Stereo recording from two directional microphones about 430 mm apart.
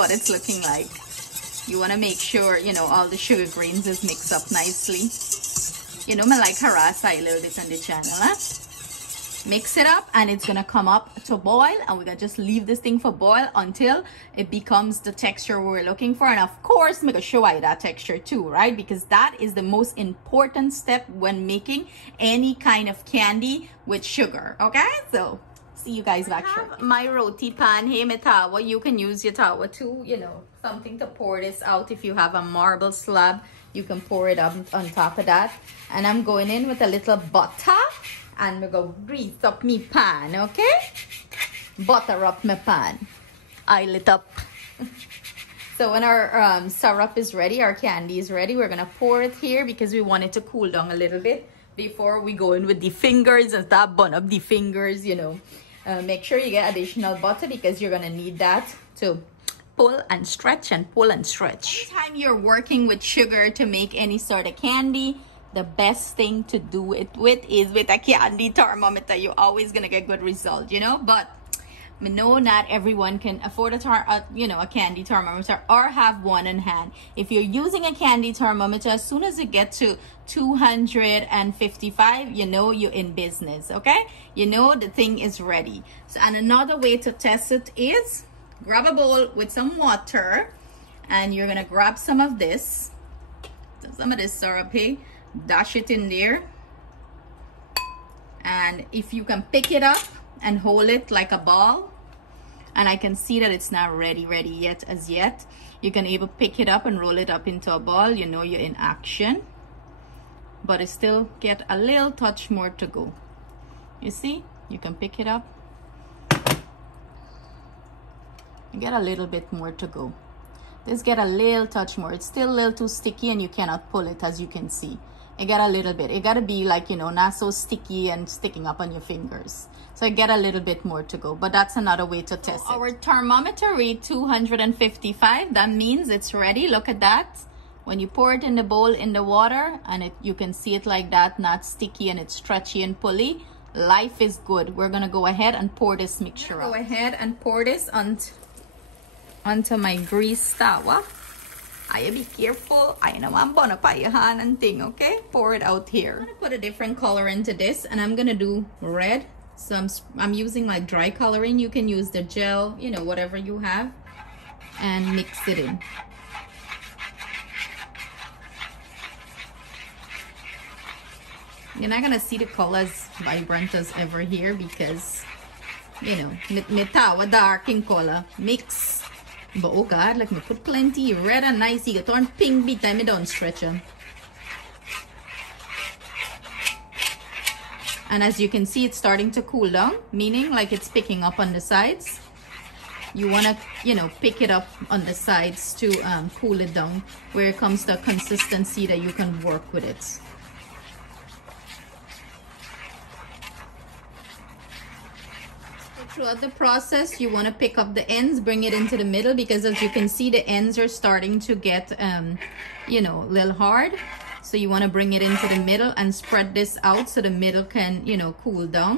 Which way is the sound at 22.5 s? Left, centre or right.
Centre.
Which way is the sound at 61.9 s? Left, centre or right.
Centre.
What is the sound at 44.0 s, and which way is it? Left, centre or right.
A woman's voice, left.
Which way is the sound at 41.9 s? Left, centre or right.
Centre.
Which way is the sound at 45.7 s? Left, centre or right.
Centre.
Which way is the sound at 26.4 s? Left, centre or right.
Left.